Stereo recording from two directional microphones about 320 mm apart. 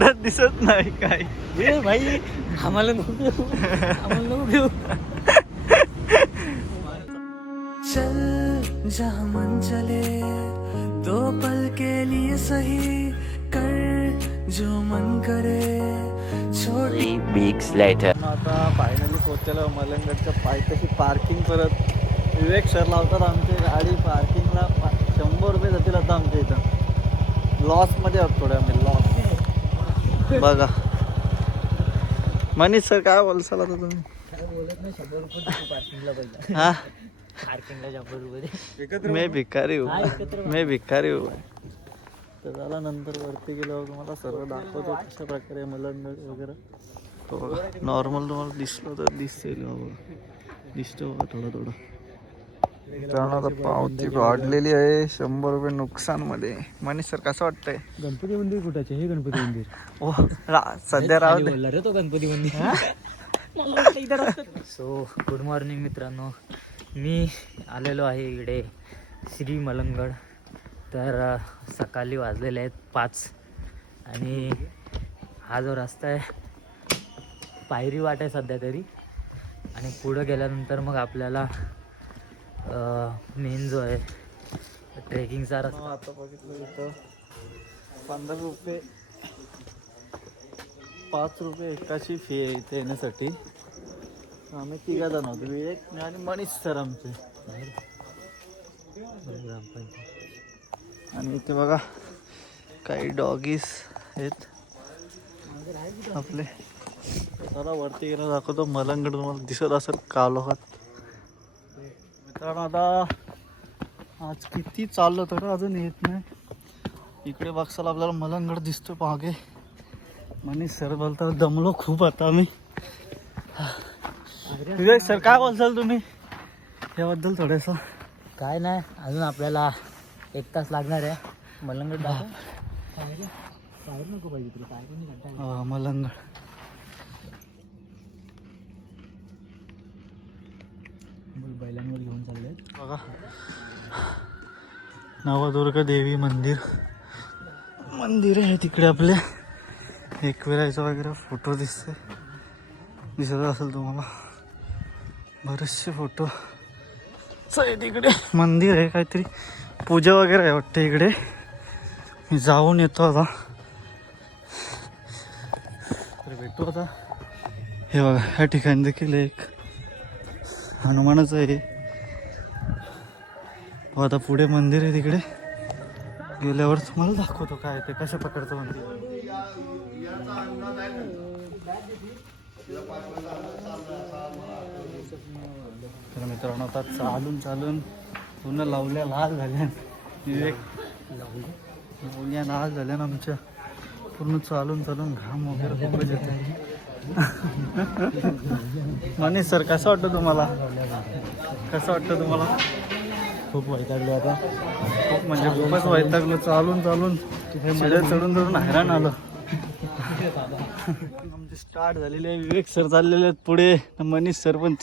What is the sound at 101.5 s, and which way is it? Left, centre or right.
Speech, centre.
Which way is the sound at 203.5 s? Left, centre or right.
Centre.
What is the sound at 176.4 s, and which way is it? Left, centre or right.
Speech, centre.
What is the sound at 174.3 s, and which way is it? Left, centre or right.
Speech, centre.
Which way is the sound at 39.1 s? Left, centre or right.
Centre.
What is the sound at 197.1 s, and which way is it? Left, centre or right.
Speech, centre.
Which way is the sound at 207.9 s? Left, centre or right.
Centre.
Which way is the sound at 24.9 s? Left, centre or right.
Right.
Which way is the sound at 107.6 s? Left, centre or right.
Centre.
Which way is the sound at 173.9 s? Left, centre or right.
Centre.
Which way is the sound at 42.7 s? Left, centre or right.
Centre.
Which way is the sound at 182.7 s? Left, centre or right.
Centre.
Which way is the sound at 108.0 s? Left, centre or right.
Right.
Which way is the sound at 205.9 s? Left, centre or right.
Centre.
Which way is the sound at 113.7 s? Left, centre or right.
Centre.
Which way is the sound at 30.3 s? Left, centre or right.
Centre.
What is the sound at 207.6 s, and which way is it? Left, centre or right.
Speech, left.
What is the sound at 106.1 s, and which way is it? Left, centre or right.
Speech, centre.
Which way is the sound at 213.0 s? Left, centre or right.
Right.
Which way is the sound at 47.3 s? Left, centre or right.
Centre.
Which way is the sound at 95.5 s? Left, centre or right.
Centre.